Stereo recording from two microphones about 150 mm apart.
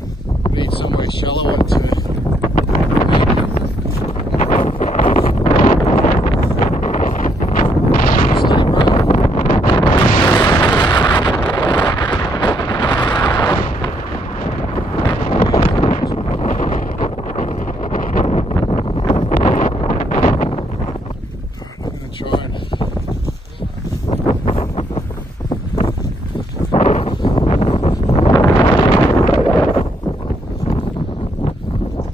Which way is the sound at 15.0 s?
40° left (ahead or behind).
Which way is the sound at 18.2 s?
45° left (ahead or behind).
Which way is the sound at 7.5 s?
70° left (ahead or behind).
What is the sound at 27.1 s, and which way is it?
Wind noise, 30° left (ahead or behind).